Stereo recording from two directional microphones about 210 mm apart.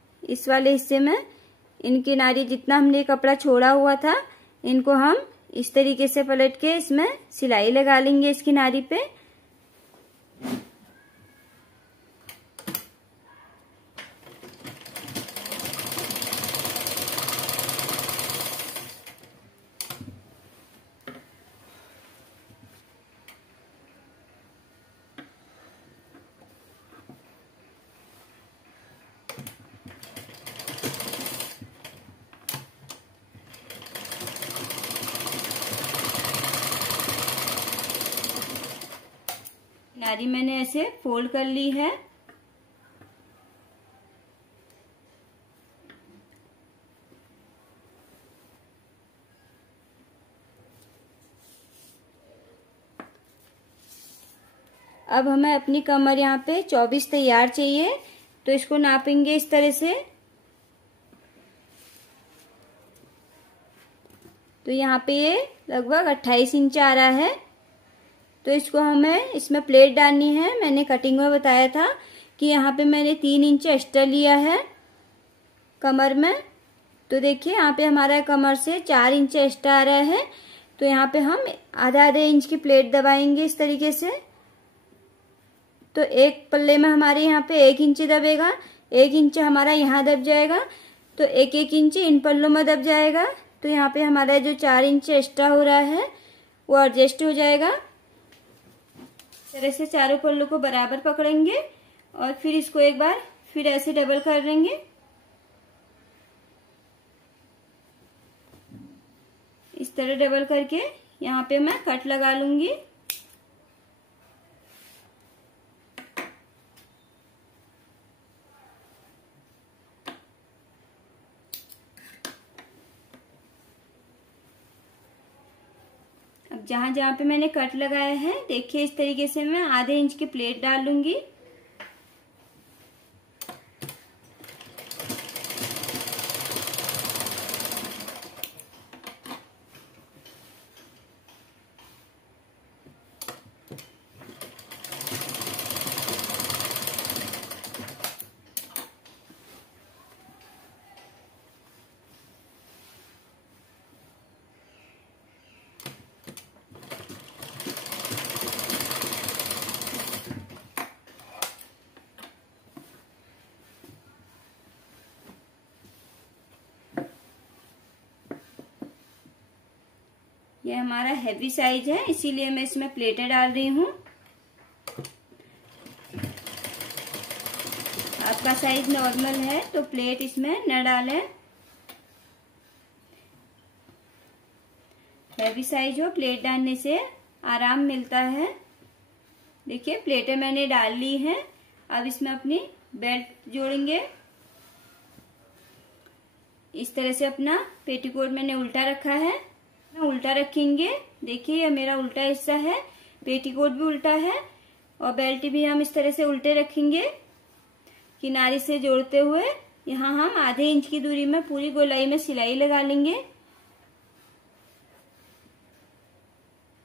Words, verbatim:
इस वाले हिस्से में इन किनारे जितना हमने कपड़ा छोड़ा हुआ था इनको हम इस तरीके से पलट के इसमें सिलाई लगा लेंगे इस किनारी पे। किनारी मैंने ऐसे फोल्ड कर ली है। अब हमें अपनी कमर यहाँ पे चौबीस तैयार चाहिए, तो इसको नापेंगे इस तरह से। तो यहाँ पे ये लगभग अट्ठाईस इंच आ रहा है। तो इसको हमें इसमें प्लेट डालनी है। मैंने कटिंग में बताया था कि यहाँ पे मैंने तीन इंच एक्स्ट्रा लिया है कमर में। तो देखिए यहाँ पे हमारा कमर से चार इंच एक्स्ट्रा आ रहा है। तो यहाँ पे हम आधा आधा इंच की प्लेट दबाएंगे इस तरीके से। तो एक पल्ले में हमारे यहाँ पे एक इंच दबेगा, एक इंच हमारा यहाँ दब जाएगा, तो एक एक इंच इन पल्लों में दब जाएगा। तो यहाँ पे हमारा जो चार इंच एक्स्ट्रा हो रहा है वो एडजस्ट हो जाएगा। इस तरह से चारों पल्लों को बराबर पकड़ेंगे और फिर इसको एक बार फिर ऐसे डबल कर लेंगे। इस तरह डबल करके यहाँ पे मैं कट लगा लूंगी। अब जहां जहां पे मैंने कट लगाया है देखिए इस तरीके से मैं आधे इंच की प्लेट डाल लूंगी। ये हमारा हैवी साइज है इसीलिए मैं इसमें प्लेटें डाल रही हूँ। आपका साइज नॉर्मल है तो प्लेट इसमें न डालें। हैवी साइज हो प्लेट डालने से आराम मिलता है। देखिए प्लेटें मैंने डाल ली हैं। अब इसमें अपनी बेल्ट जोड़ेंगे। इस तरह से अपना पेटीकोट मैंने उल्टा रखा है, उल्टा रखेंगे। देखिए ये मेरा उल्टा हिस्सा है, पेटीकोट भी उल्टा है और बेल्ट भी हम इस तरह से उल्टे रखेंगे। किनारे से जोड़ते हुए यहाँ हम आधे इंच की दूरी में पूरी गोलाई में सिलाई लगा लेंगे।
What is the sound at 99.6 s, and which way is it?
A woman's voice, 30° left (ahead or behind).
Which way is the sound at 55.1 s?
20° left (ahead or behind).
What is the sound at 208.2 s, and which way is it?
Speech, 30° left (ahead or behind).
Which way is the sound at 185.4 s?
30° left (ahead or behind).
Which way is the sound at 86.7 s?
15° left (ahead or behind).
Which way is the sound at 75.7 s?
15° left (ahead or behind).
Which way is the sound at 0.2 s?
15° left (ahead or behind).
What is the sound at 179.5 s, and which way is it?
Speech, 35° left (ahead or behind).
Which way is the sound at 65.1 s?
20° left (ahead or behind).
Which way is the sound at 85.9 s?
20° left (ahead or behind).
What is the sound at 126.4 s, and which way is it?
Speech, 35° left (ahead or behind).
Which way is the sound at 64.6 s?
20° left (ahead or behind).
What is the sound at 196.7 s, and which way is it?
Speech, 30° left (ahead or behind).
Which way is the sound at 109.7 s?
30° left (ahead or behind).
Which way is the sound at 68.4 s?
15° left (ahead or behind).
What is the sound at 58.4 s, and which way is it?
Speech, 35° left (ahead or behind).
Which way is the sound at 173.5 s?
35° left (ahead or behind).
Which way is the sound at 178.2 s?
35° left (ahead or behind).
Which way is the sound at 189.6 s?
30° left (ahead or behind).